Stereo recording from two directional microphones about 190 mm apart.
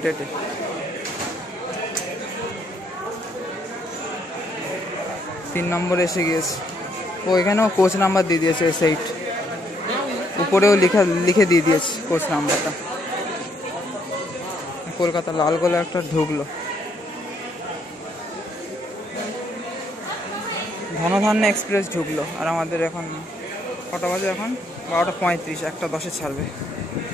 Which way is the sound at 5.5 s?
10° left (ahead or behind).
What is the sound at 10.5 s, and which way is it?
A man's voice, 15° left (ahead or behind).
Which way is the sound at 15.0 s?
25° left (ahead or behind).